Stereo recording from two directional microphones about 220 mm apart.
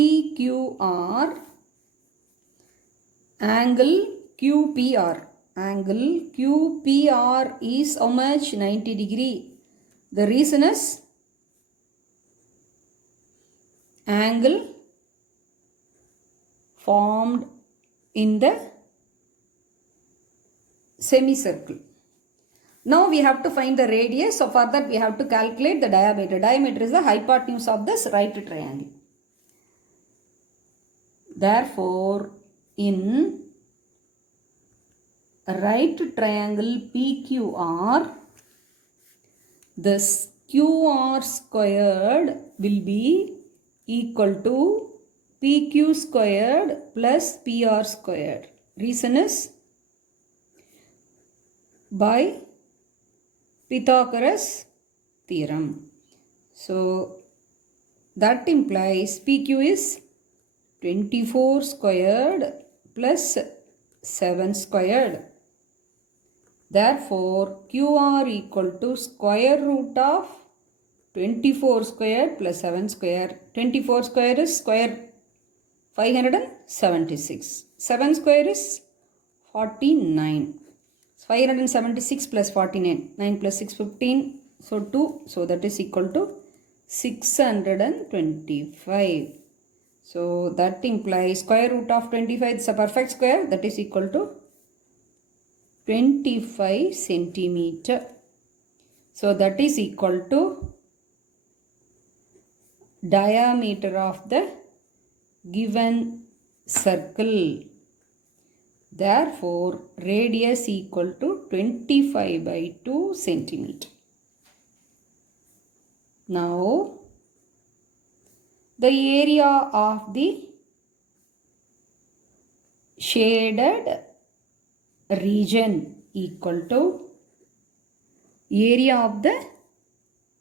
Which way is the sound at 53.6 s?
40° right (ahead or behind).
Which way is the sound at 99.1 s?
35° right (ahead or behind).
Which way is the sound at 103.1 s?
35° right (ahead or behind).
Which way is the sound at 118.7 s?
30° right (ahead or behind).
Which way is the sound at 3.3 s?
40° right (ahead or behind).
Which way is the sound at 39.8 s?
45° right (ahead or behind).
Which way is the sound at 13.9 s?
40° right (ahead or behind).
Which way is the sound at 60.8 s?
40° right (ahead or behind).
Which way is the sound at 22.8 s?
40° right (ahead or behind).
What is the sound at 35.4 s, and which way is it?
Speech, 20° right (ahead or behind).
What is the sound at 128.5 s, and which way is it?
Speech, 40° right (ahead or behind).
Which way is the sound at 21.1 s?
40° right (ahead or behind).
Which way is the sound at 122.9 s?
30° right (ahead or behind).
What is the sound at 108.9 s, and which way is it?
Speech, 35° right (ahead or behind).